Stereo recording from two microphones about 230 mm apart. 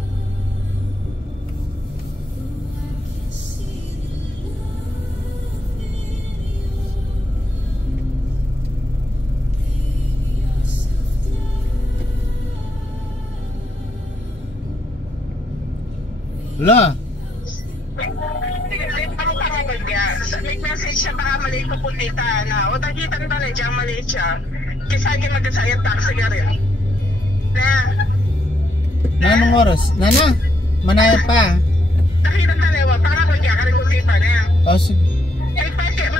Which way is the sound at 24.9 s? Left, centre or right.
Left.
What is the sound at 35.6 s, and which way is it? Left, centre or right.
Vehicle, left.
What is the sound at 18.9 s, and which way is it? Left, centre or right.
Vehicle, left.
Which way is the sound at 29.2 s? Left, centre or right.
Left.